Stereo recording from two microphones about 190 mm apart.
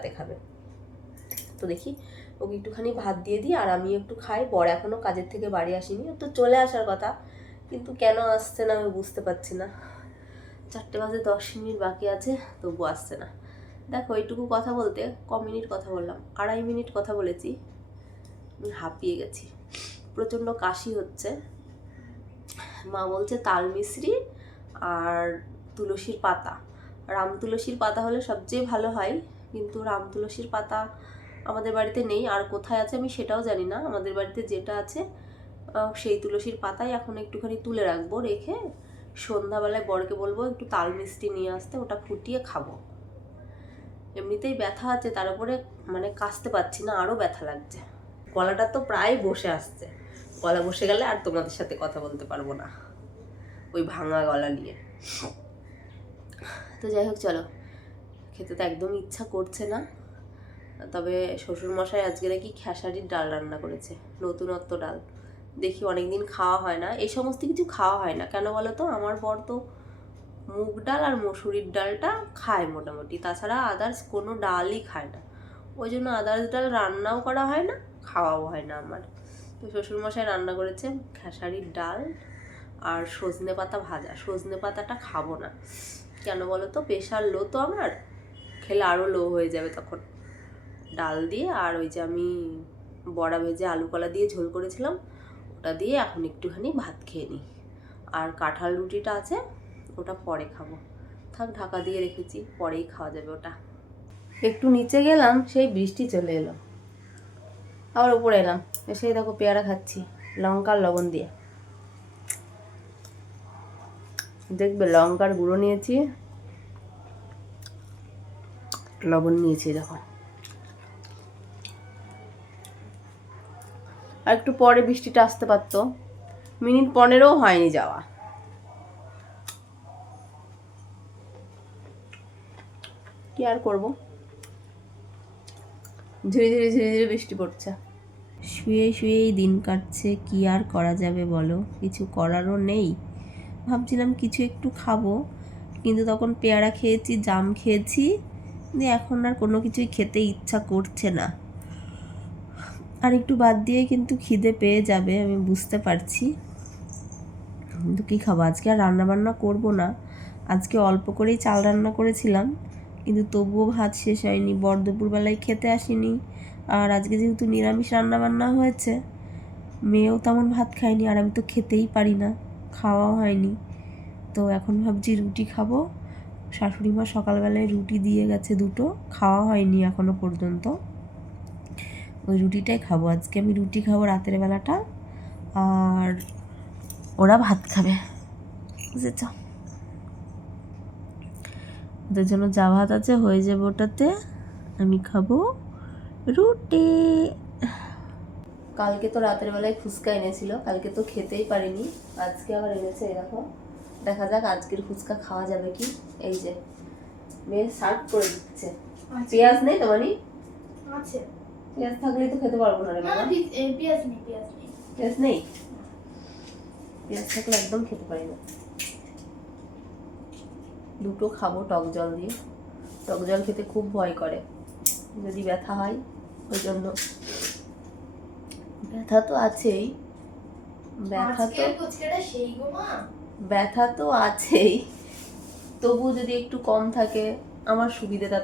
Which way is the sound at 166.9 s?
15° left (ahead or behind).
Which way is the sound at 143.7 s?
15° left (ahead or behind).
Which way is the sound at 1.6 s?
5° left (ahead or behind).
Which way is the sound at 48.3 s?
5° left (ahead or behind).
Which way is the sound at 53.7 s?
Centre (ahead or behind).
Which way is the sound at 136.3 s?
Centre (ahead or behind).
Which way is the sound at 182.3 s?
15° left (ahead or behind).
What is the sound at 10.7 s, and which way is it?
A woman's voice, 5° left (ahead or behind).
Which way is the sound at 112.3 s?
Centre (ahead or behind).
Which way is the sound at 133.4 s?
5° left (ahead or behind).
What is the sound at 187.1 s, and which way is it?
A woman's voice, 10° left (ahead or behind).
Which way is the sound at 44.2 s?
Centre (ahead or behind).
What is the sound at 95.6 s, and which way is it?
A woman's voice, centre (ahead or behind).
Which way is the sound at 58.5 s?
Centre (ahead or behind).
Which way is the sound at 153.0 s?
15° left (ahead or behind).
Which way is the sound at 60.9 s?
5° left (ahead or behind).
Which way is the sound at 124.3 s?
10° left (ahead or behind).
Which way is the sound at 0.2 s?
5° left (ahead or behind).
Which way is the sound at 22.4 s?
Centre (ahead or behind).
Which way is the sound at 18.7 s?
Centre (ahead or behind).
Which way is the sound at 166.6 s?
15° left (ahead or behind).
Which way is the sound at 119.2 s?
10° left (ahead or behind).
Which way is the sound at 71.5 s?
Centre (ahead or behind).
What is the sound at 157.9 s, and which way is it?
A woman's voice, 15° left (ahead or behind).